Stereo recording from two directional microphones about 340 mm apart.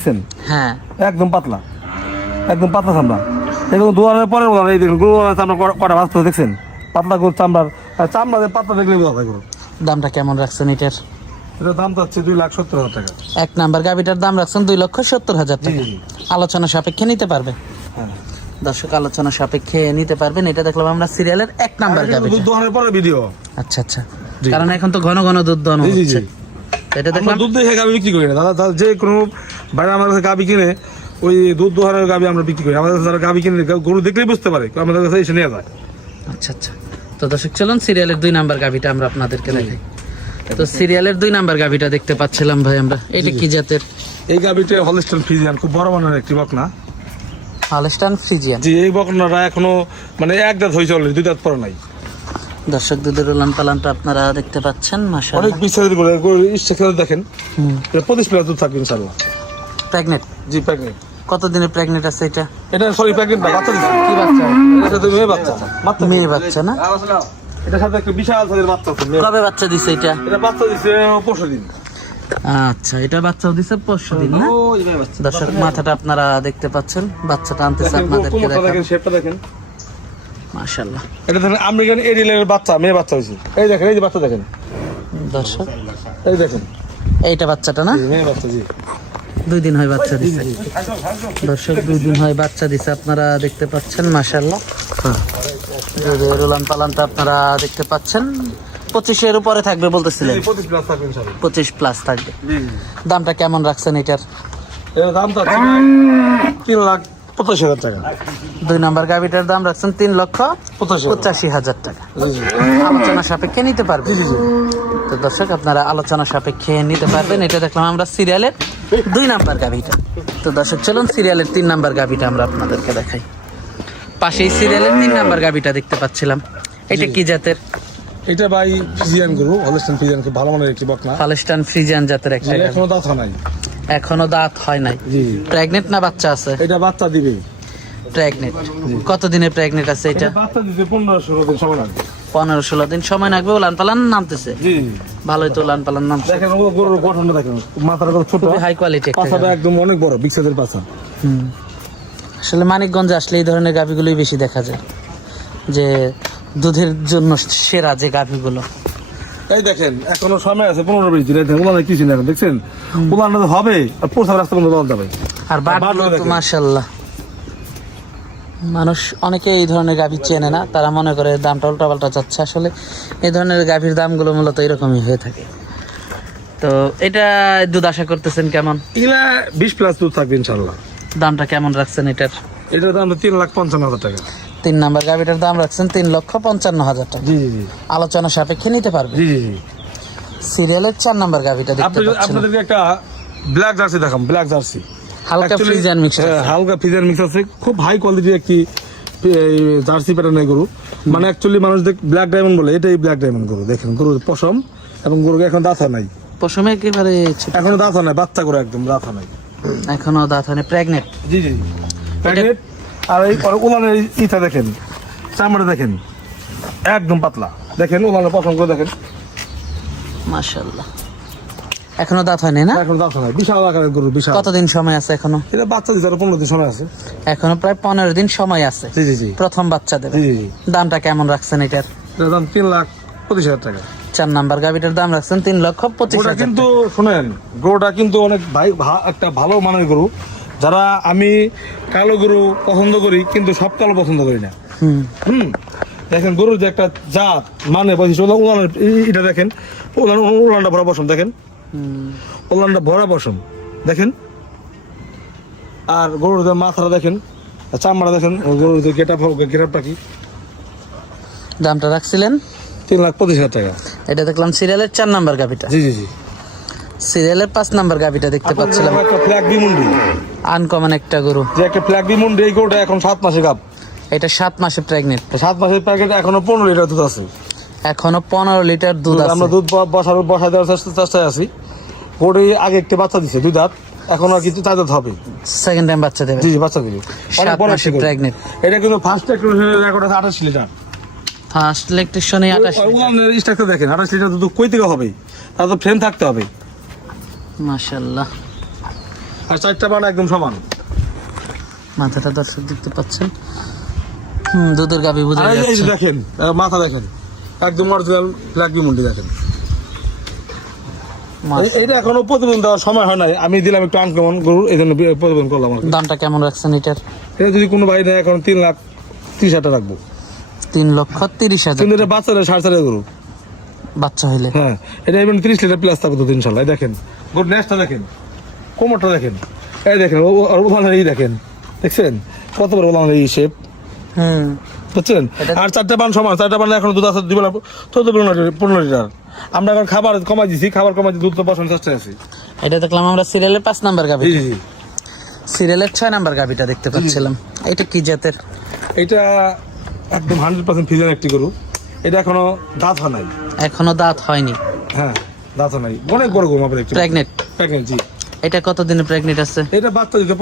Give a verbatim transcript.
হ্যাঁ একদম পাতলা, একদম পাতলা চামড়া। দেখুন দোয়ানোর পরের বলা এই দেখুন গরু চামড়া কটা বাঁচতে দেখছেন, পাতলা গরু চামড়ার চামড়া পাতলা দেখলে বোঝা গরু। দামটা কেমন রাখছেন এটার? এটার দাম তো হচ্ছে দুই লাখ সত্তর হাজার টাকা। এক নাম্বার গাভিটার দাম রাখছেন দুই লক্ষ সত্তর হাজার টাকা। আলোচনা সাপেক্ষে নিতে পারবে। হ্যাঁ দর্শক আলোচনা সাপেক্ষে নিতে পারবেন। এটা দেখলাম আমরা সিরিয়ালের এক নাম্বার গাভি, দুধ দোয়ানোর পরে ভিডিও। আচ্ছা আচ্ছা, কারণ এখন তো ঘন ঘন দুধ দোয়ানো হচ্ছে। এটা দেখলাম দুধ দেখে গাভি বিক্রি করি না দাদা, যে কোনো বাইরে আমার কাছে গাভি কিনে ওই দুধ দোয়ানোর গাভি আমরা বিক্রি করি। আমাদের যারা গাভি কিনে গরু দেখলেই বুঝতে পারে আমাদের কাছে এসে নিয়ে যায়। আচ্ছা আচ্ছা, তো দর্শক চলুন সিরিয়ালের দুই নাম্বার গাভিটা আমরা আপনাদেরকে দেখাই। তো সিরিয়ালের দুই নাম্বার গাভিটা দেখতে পাচ্ছিলাম ভাই আমরা, এটা কি জাতের? এই গাভিটা হলস্টাইন ফ্রিজিয়ান, খুব বড় মানের একটি বকনা। হলস্টাইন ফ্রিজিয়ান, জি। এই বকনাটা এখনো মানে এক দাঁত হয়েছে, অলরেডি দুই দাঁত পরে নাই। দর্শক দুধের উলান পালানটা আপনারা দেখতে পাচ্ছেন, মাশাআল্লাহ অনেক বিস্তারিত করে ইচ্ছে করে দেখেন। হুম, এটা পঁচিশ প্লাস দুধ থাকবে ইনশাআল্লাহ। প্রেগন্যান্ট? জি প্রেগন্যান্ট। কত দিনের প্রেগন্যান্ট আছে এটা? এটা সরি প্রেগন্যান্ট না, বাচ্চা দিছে। কি বাচ্চা? এটা তো মেয়ে বাচ্চা। মাত্র মেয়ে বাচ্চা না? এটা সাথে একটা বিশাল সাইজের বাচ্চা আছে। কবে বাচ্চা দিছে এটা? এটা বাচ্চা দিছে পরশু দিন। আচ্ছা, এটা বাচ্চাও দিছে পরশু দিন না? দর্শক মাথাটা আপনারা দেখতে পাচ্ছেন, বাচ্চাটা আনতেছে আপনাদেরকে দেখেন, শেপটা দেখেন মাশাআল্লাহ। এটা দেখেন আমেরিকান এরিলের বাচ্চা, মেয়ে বাচ্চা হইছে। এই দেখেন, এই যে বাচ্চা দেখেন দর্শক, এই দেখেন এইটা বাচ্চাটা না? মেয়ে বাচ্চা, জি। দুই দিন হয় বাচ্চা দিছে দর্শক, দুই দিন হয় বাচ্চা দিছে, আপনারা দেখতে পাচ্ছেন মাশাআল্লাহ। হ্যাঁ, দুধের উলান পালানটা আপনারা দেখতে পাচ্ছেন। পঁচিশের উপরে থাকবে বলতেছিলেন? পঁচিশ প্লাস থাকবে ইনশাআল্লাহ। পঁচিশ প্লাস থাকবে। দামটা কেমন রাখছেন এটার? এর দাম তো তিন লাখ পঁচাশি হাজার টাকা। দুই নাম্বার গাভিটার দাম রাখছেন তিন লক্ষ পঁচাশি হাজার টাকা। আলোচনা সাপেক্ষে নিতে পারবেন। তো দর্শক আপনারা আলোচনা সাপেক্ষে নিতে পারবেন। এটা দেখলাম আমরা সিরিয়ালের দুই নাম্বার গাভিটা। তো দর্শক চলুন সিরিয়ালের তিন নাম্বার গাভিটা আমরা আপনাদেরকে দেখাই। পাশেই সিরিয়ালের তিন নাম্বার গাভিটা দেখতে পাচ্ছিলাম, এটা কি জাতের? এটা ভাই ফ্রিজিয়ান গরু, হলস্টাইন ফ্রিজিয়ান, খুব ভালো মানের একটি বকনা। হলস্টাইন ফ্রিজিয়ান জাতের একটা। এখনো দাঁত হয় নাই। এখনো দাঁত হয় নাই। জি। প্রেগন্যান্ট না বাচ্চা আছে? এটা বাচ্চা দিবে। প্রেগন্যান্ট। কত দিনের প্রেগন্যান্ট আছে এটা? বাচ্চা দিতে পনেরো ষোলো দিন সময় লাগবে। পনেরো ষোলো দিন সময় লাগবে। উলান পালান নামতেছে? জি। ভালোই তো উলান পালান নামতেছে। দেখেন ও গরুর গঠনটা দেখেন, মাথাটা ছোট, হাই কোয়ালিটি, পাছাটা একদম অনেক বড়, বিগ সাইজের পাছা। হুম, আসলে মানিকগঞ্জে আসলে এই ধরনের গাভিগুলোই বেশি দেখা যায়, যে দুধের জন্য সেরা যে গাভিগুলো। এই দেখেন এখনো সময় আছে পনেরো বিশ দিন। উলানে কিছু না, দেখছেন উলান হবে আর পোষা রাস্তা বন্ধ বলতে হবে। আর বাটগুলো তো মাশাআল্লাহ, মানুষ অনেকে এই ধরনের গাভি চেনে না, তারা মনে করে দামটা উল্টা পাল্টা যাচ্ছে। আসলে এই ধরনের গাভির দামগুলো মূলত এরকমই হয়ে থাকে। তো এটা দুধ আশা করতেছেন কেমন? এগুলা বিশ প্লাস দুধ থাকবে ইনশাআল্লাহ। দামটা কেমন রাখছেন এটার? এটার দাম তিন লাখ পঞ্চান্ন হাজার টাকা। তিন নাম্বার গাভিটার দাম রাখছেন তিন লক্ষ পঞ্চান্ন হাজার টাকা। জি জি জি। আলোচনা সাপেক্ষে নিতে পারবে? জি জি জি। সিরিয়ালের চার নাম্বার গাভিটা দেখতে পাচ্ছেন। আপনাদেরকে একটা ব্ল্যাক জার্সি দেখাম, ব্ল্যাক জার্সি হালকা ফ্রিজিয়ান মিক্স আছে, হালকা ফ্রিজিয়ান মিক্স আছে, খুব হাই কোয়ালিটির একটি জার্সি প্যাটার্নের গরু। মানে অ্যাকচুয়ালি মানুষ দেখ ব্ল্যাক ডায়মন্ড বলে, এটাই ব্ল্যাক ডায়মন্ড গরু। দেখেন গরুর পশম এবং গরুকে এখন দাঁতা নাই, পশমে একেবারে এখনো দাঁতা নাই, বাচ্চা করে একদম দাঁতা নাই, এখনো দাঁতা নাই, প্রেগনেন্ট। জি জি প্রেগনেন্ট। আর এই উলানের ইটা দেখেন, চামড়া দেখেন একদম পাতলা, দেখেন উলানের পশম করে দেখেন, মাশাআল্লাহ। এখনো দাঁত হয় না? এখনো দাঁত হয়, বিশাল আকারের গরু, বিশাল। কতদিন সময় আছে এখনো? এটা বাচ্চা দিতে আরো পনেরো দিন সময় আছে, এখনো প্রায় পনেরো দিন সময় আছে। জি জি জি প্রথম বাচ্চা দেবে। জি জি। দামটা কেমন রাখছেন এটার? এটার দাম তিন লাখ পঁচিশ হাজার টাকা। চার নাম্বার গাভিটার দাম রাখছেন তিন লক্ষ পঁচিশ হাজার। কিন্তু শুনেন, গরুটা কিন্তু অনেক ভাই একটা ভালো মানের গরু। যারা আমি কালো গরু পছন্দ করি, কিন্তু সব কালো পছন্দ করি না। হুম হুম দেখেন গরুর যে একটা জাত মানে বৈশিষ্ট্য, এটা দেখেন উলানটা ভরা পশম, দেখেন উলানটা ভরা পশম দেখেন। আর গরুর যে মাথাটা দেখেন, চামড়া দেখেন, গরুর যে গেটআপ গেটআপটা কি। দামটা রাখছিলেন তিন লাখ পঁচিশ হাজার টাকা। এটা দেখলাম সিরিয়ালের চার নাম্বার গাভিটা। জি জি জি সিরিয়ালের পাঁচ নাম্বার গাভিটা দেখতে পাচ্ছিলাম, একটা ফ্ল্যাগ বি মুন্ডি, আনকমন একটা গরু, যে একটা ফ্ল্যাগ বি মুন্ডি। এই গরুটা এখন সাত মাসে গাভ, এটা সাত মাসে প্রেগনেন্ট, সাত মাসের প্যাকেট, এখনো পনেরো লিটার দুধ আছে, এখনো পনেরো লিটার দুধ আছে। আমরা দুধ বসার বসায় দেওয়ার চেষ্টায় আছি। গরু আগে একটা বাচ্চা দিছে দুই দাঁত, এখন আর কিছু চার দাঁত হবে, সেকেন্ড টাইম বাচ্চা দেবে। জি বাচ্চা দিবে, সাত মাসে প্রেগনেন্ট। এটা কিন্তু ফার্স্ট ল্যাকটেশনের রেকর্ড আছে আঠাশ লিটার, ফার্স্ট ল্যাকটেশনে আঠাশ লিটার। স্ট্রাকচার দেখেন, আঠাশ লিটার দুধ কই থেকে হবে? তার তো ফ্রেম থাকতে হবে, মাশাআল্লাহ। আর চারটা বাট একদম সমান, মাথাটা দর্শক দেখতে পাচ্ছেন। হুম দুধের গাভী বুঝা যাচ্ছে। এই যে দেখেন মাথা দেখেন, একদম অরিজিনাল ব্ল্যাক মুন্ডি দেখেন। এটা এখনো প্রতিবেদন দেওয়ার সময় হয় নাই, আমি দিলাম একটু আনকমন গরু, এই জন্য প্রতিবেদন করলাম। দামটা কেমন রাখছেন এটার? এটা যদি কোনো ভাই নেয় এখন তিন লাখ তিরিশ হাজার রাখবো, তিন লক্ষ তিরিশ হাজার। কিন্তু এটা বাচ্চা সাড়ে চার গরু, বাচ্চা হইলে হ্যাঁ এটা even ত্রিশ লিটার প্লাস থাকবে দুধ ইনশাআল্লাহ। দেখেন গরুর নেসটা দেখেন, কোমরটা দেখেন, এই দেখেন ওলানের এই দেখেন, দেখছেন কত বড় ওলানের এই শেপ। হুম বুঝছেন? আর চারটা পান সমান, চারটা পান এখন দুধ আছে দুই বেলা চোদ্দ পনেরো লিটার। আমরা এখন খাবার কমাই দিছি, খাবার কমাই দুধ তো বসানোর চেষ্টা আছি। এটা দেখলাম আমরা সিরিয়ালের পাঁচ নাম্বার গাভি। জি জি সিরিয়ালের ছয় নাম্বার গাভিটা দেখতে পাচ্ছিলাম। এটা কি জাতের? এটা একদম হান্ড্রেড পার্সেন্ট ফিজিয়ান একটি গরু। এটা এখনো দাঁত হয় নাই, এখনো দাঁত হয়নি। হ্যাঁ দাঁত হয় নাই, অনেক বড় গরু। প্রেগনেন্ট? প্রেগনেন্ট জি। এটা কতদিনে প্রেগনেন্ট আছে? এটা বাচ্চা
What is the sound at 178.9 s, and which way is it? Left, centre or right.
Speech, centre.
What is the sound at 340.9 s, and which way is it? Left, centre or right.
Speech, left.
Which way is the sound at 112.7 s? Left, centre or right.
Centre.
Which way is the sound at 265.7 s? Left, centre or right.
Left.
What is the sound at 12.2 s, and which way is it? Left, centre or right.
Speech, right.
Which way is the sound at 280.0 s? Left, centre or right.
Left.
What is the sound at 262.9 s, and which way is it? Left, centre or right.
A man's voice, left.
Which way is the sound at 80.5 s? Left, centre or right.
Centre.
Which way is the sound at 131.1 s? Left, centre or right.
Centre.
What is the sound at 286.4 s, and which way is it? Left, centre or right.
A man's voice, left.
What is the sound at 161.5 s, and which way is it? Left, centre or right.
Speech, centre.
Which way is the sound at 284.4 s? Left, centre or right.
Left.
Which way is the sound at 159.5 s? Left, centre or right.
Centre.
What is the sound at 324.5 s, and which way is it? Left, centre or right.
A man's voice, left.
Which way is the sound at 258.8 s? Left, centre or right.
Left.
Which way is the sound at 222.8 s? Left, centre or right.
Centre.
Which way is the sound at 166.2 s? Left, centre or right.
Centre.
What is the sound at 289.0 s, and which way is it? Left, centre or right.
A man's voice, centre.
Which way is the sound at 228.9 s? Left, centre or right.
Centre.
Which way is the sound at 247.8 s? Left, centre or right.
Centre.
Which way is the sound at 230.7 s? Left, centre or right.
Centre.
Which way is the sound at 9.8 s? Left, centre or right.
Centre.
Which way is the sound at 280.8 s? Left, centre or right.
Centre.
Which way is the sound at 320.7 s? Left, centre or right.
Centre.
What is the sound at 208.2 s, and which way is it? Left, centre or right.
Speech, centre.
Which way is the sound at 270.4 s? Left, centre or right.
Centre.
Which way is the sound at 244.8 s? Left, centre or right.
Centre.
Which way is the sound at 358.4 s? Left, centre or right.
Centre.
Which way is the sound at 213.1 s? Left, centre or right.
Centre.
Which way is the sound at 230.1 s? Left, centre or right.
Centre.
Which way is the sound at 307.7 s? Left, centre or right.
Centre.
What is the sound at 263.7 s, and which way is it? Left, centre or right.
Speech, centre.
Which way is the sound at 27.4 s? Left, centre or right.
Centre.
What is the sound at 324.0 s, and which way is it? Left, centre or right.
A man's voice, centre.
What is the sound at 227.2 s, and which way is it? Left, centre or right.
Speech, centre.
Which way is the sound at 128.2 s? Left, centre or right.
Centre.